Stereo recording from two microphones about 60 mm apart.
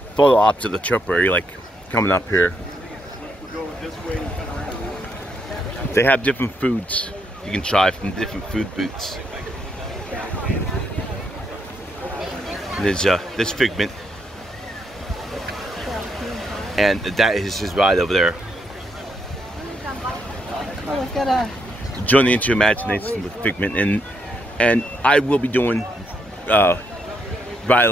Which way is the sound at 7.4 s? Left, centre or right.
Centre.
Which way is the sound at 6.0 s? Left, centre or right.
Left.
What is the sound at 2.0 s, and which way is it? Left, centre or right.
Speech, left.